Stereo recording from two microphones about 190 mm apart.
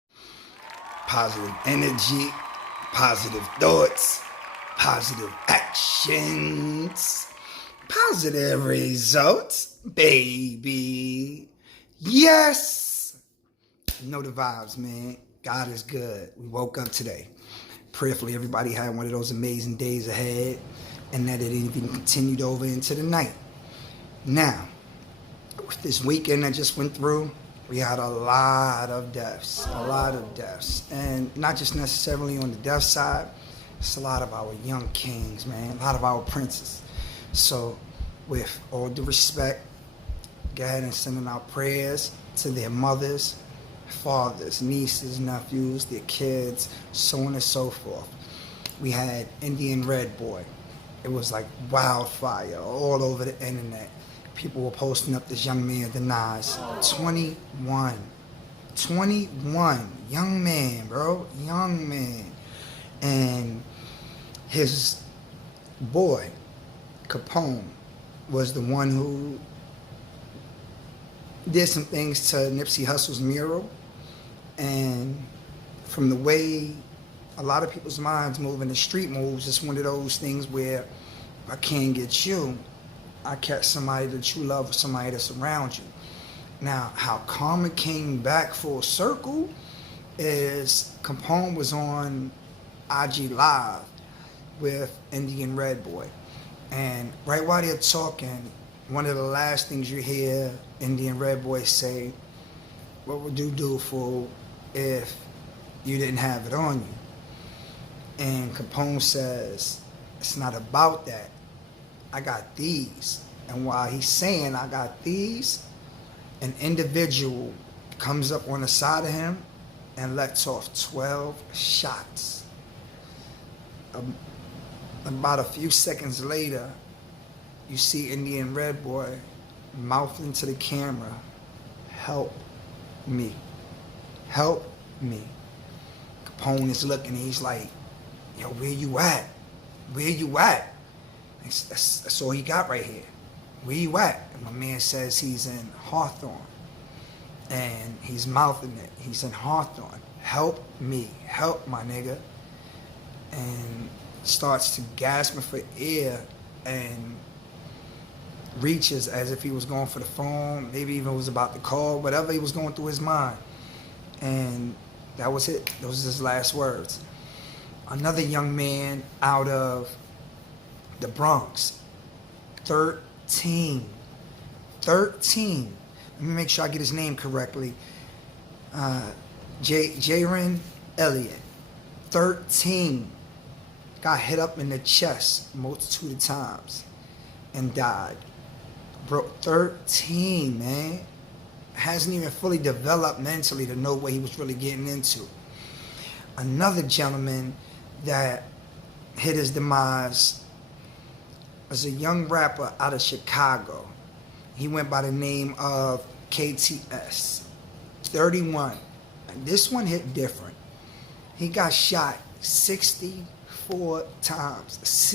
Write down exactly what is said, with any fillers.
Positive energy, positive thoughts, positive actions, positive results, baby. Yes. You know the vibes, man. God is good. We woke up today. Prayerfully, everybody had one of those amazing days ahead, and that it even continued over into the night. Now, with this weekend that just went through, we had a lot of deaths, a lot of deaths. And not just necessarily on the death side, it's a lot of our young kings, man, a lot of our princes. So with all due respect, go ahead and send out prayers to their mothers, fathers, nieces, nephews, their kids, so on and so forth. We had Indian Red Boy. It was like wildfire all over the internet. People were posting up this young man, Denies, twenty-one. twenty-one. Young man, bro. Young man. And his boy, Capone, was the one who did some things to Nipsey Hussle's mural. And from the way a lot of people's minds move in the street moves, it's one of those things where if I can't get you, I catch somebody that you love or somebody that's around you. Now, how karma came back full circle is Capone was on I G Live with Indian Red Boy. And right while they're talking, one of the last things you hear Indian Red Boy say, what would you do, fool, if you didn't have it on you? And Capone says, it's not about that. I got these. And while he's saying I got these, an individual comes up on the side of him and lets off twelve shots. Um, about a few seconds later, you see Indian Red Boy mouthing to the camera, help me, help me. Capone is looking, he's like, yo, where you at? Where you at? That's, that's, that's all he got right here. Where you at? And my man says he's in Hawthorne. And he's mouthing it. He's in Hawthorne. Help me. Help my nigga. And starts to gasping for air and reaches as if he was going for the phone. Maybe even was about to call. Whatever he was going through his mind. And that was it. Those was his last words. Another young man out of the Bronx, thirteen, thirteen. Let me make sure I get his name correctly. Uh, J. Jaron Elliott, thirteen, got hit up in the chest multitude of times and died. Bro, thirteen, man, hasn't even fully developed mentally to know what he was really getting into. Another gentleman that hit his demise was a young rapper out of Chicago. He went by the name of K T S, thirty-one. And this one hit different. He got shot sixty-four times.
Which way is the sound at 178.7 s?
15° left (ahead or behind).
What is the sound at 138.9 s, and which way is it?
Speech, 15° left (ahead or behind).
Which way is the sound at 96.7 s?
15° left (ahead or behind).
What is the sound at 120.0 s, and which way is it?
Speech, 15° left (ahead or behind).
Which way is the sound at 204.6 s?
15° left (ahead or behind).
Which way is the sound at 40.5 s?
15° left (ahead or behind).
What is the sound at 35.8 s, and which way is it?
Speech, 20° left (ahead or behind).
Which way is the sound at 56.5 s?
Centre (ahead or behind).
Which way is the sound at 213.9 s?
15° left (ahead or behind).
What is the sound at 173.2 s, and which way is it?
Speech, 20° left (ahead or behind).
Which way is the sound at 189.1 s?
20° left (ahead or behind).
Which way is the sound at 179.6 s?
15° left (ahead or behind).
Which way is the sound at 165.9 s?
15° left (ahead or behind).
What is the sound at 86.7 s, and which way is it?
A man's voice, 20° left (ahead or behind).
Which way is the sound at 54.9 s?
15° left (ahead or behind).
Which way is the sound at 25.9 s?
15° left (ahead or behind).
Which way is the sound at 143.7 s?
15° left (ahead or behind).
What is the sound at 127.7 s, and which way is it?
Speech, 15° left (ahead or behind).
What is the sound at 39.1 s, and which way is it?
Speech, 15° left (ahead or behind).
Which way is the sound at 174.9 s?
15° left (ahead or behind).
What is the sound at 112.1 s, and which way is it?
Speech, 20° left (ahead or behind).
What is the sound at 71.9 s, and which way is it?
Speech, 15° left (ahead or behind).